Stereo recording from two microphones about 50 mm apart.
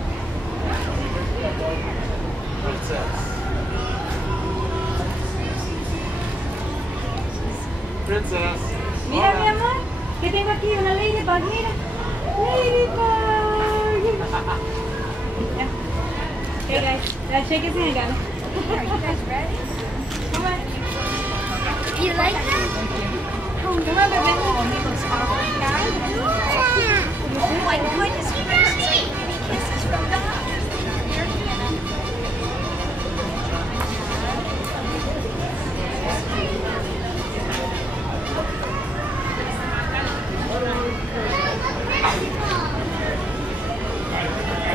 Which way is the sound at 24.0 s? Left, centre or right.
Right.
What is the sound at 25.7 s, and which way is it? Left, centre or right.
Children playing, right.